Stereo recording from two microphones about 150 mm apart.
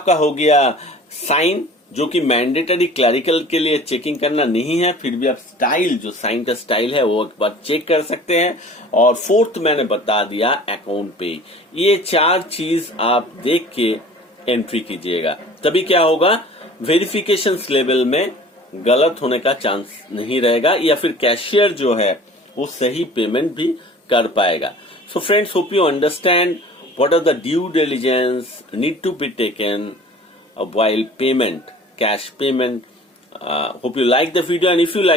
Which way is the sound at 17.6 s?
40° left (ahead or behind).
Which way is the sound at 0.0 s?
50° left (ahead or behind).